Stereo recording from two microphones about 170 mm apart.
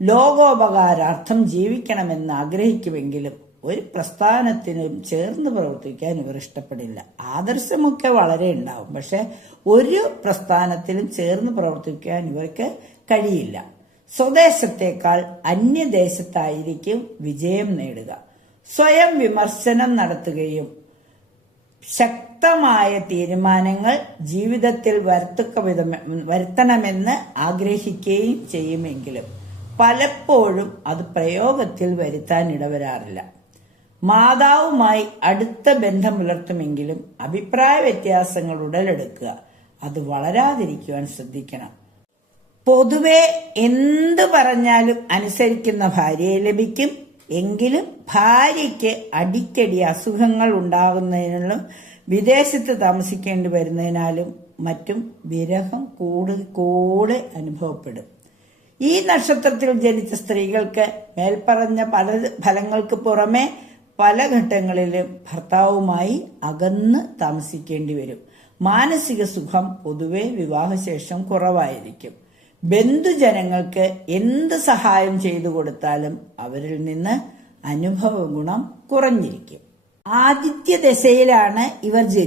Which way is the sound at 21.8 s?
45° right (ahead or behind).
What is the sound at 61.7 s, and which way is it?
Speech, 45° right (ahead or behind).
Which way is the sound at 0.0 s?
45° right (ahead or behind).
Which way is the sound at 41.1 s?
50° right (ahead or behind).